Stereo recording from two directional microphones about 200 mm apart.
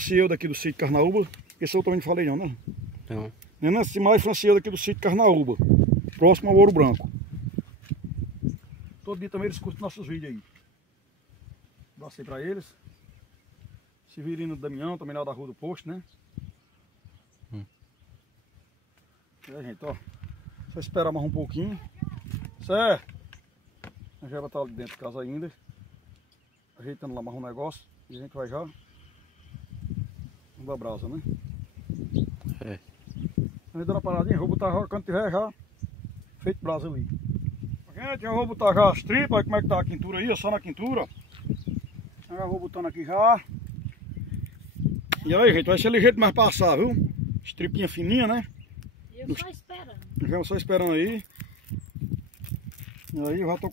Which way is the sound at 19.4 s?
5° right (ahead or behind).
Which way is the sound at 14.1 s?
5° right (ahead or behind).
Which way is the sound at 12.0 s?
Centre (ahead or behind).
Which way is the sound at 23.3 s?
10° left (ahead or behind).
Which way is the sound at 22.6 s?
5° right (ahead or behind).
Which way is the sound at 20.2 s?
Centre (ahead or behind).